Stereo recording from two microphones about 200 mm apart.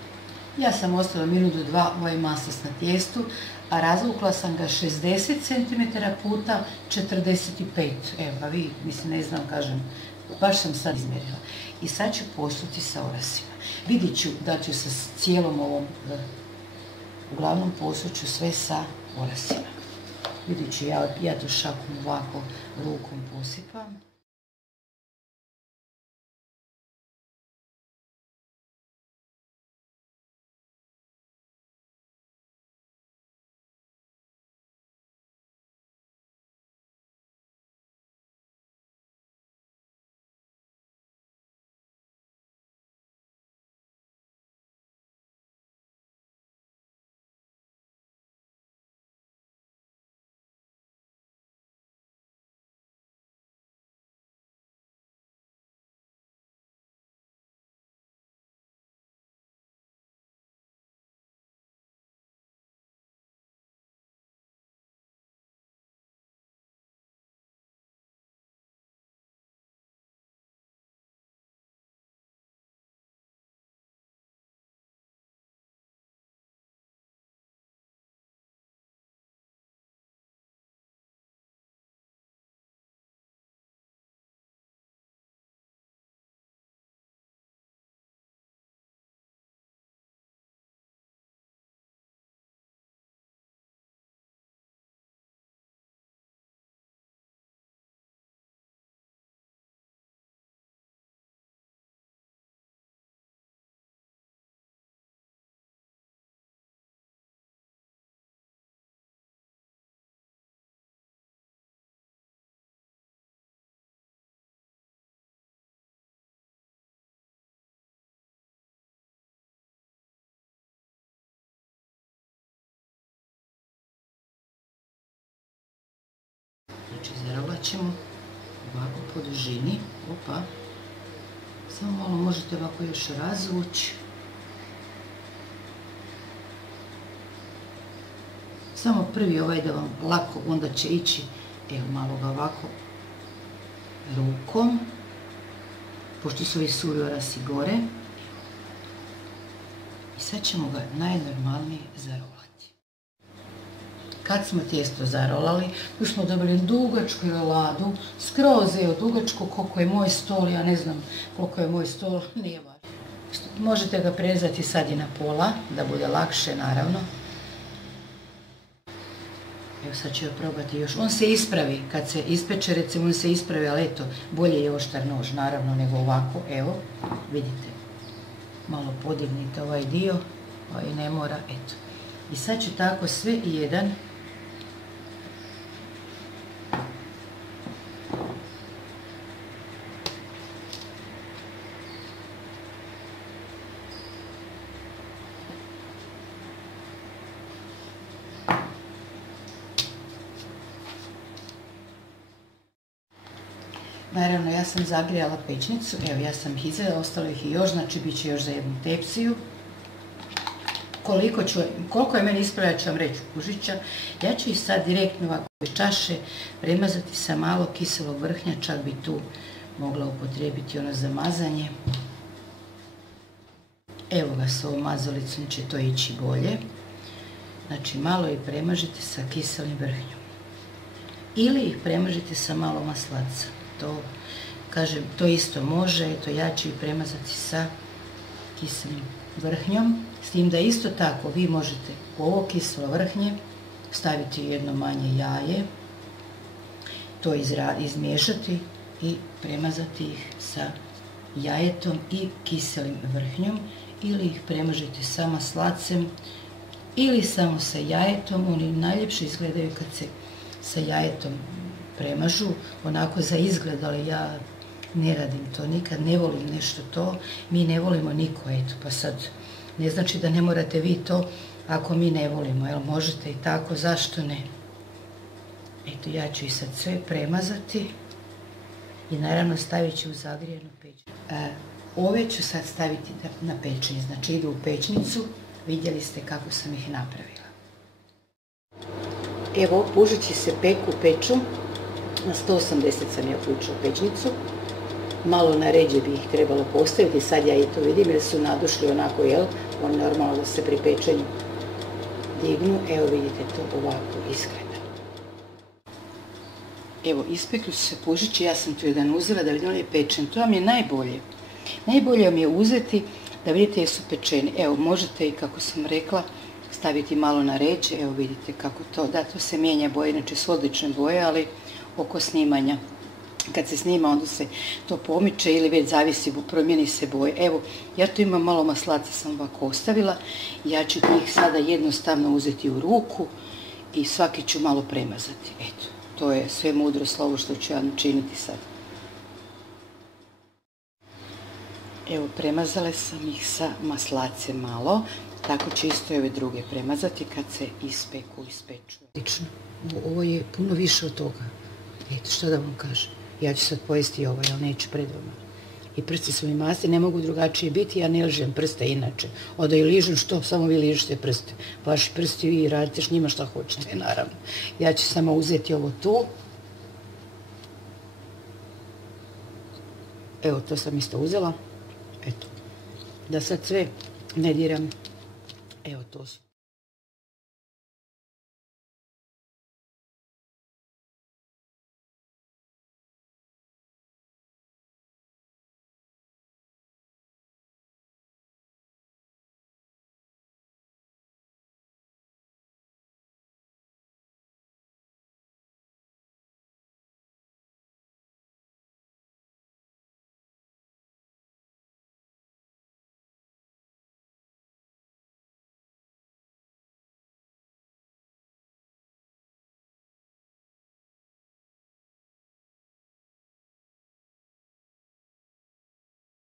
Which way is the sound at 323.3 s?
5° right (ahead or behind).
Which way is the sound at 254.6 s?
25° left (ahead or behind).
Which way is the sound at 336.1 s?
5° right (ahead or behind).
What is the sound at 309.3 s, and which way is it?
Speech, 10° right (ahead or behind).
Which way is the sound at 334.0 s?
5° right (ahead or behind).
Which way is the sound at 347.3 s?
10° right (ahead or behind).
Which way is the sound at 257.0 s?
30° left (ahead or behind).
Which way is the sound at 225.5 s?
Centre (ahead or behind).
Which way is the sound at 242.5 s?
15° left (ahead or behind).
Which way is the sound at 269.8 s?
5° left (ahead or behind).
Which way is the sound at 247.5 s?
15° left (ahead or behind).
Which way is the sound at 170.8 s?
Centre (ahead or behind).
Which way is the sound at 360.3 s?
15° right (ahead or behind).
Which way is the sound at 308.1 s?
5° right (ahead or behind).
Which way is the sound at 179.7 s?
10° left (ahead or behind).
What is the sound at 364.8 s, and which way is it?
Speech, 15° right (ahead or behind).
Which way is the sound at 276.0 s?
5° right (ahead or behind).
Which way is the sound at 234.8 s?
5° left (ahead or behind).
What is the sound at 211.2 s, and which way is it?
Speech, 10° left (ahead or behind).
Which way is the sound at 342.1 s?
10° right (ahead or behind).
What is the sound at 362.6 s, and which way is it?
Speech, 10° right (ahead or behind).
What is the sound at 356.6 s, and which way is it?
Speech, 10° right (ahead or behind).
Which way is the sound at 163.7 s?
5° left (ahead or behind).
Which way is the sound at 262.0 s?
15° left (ahead or behind).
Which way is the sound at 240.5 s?
20° left (ahead or behind).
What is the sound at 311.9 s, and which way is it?
Speech, 5° right (ahead or behind).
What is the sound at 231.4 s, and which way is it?
Speech, 5° left (ahead or behind).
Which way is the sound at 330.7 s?
Centre (ahead or behind).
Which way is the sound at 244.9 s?
20° left (ahead or behind).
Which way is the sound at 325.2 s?
5° right (ahead or behind).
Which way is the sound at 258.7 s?
30° left (ahead or behind).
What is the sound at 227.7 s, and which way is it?
Speech, 5° right (ahead or behind).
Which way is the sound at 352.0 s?
20° right (ahead or behind).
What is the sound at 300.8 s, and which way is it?
Speech, 10° right (ahead or behind).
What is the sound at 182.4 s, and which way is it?
Speech, 10° left (ahead or behind).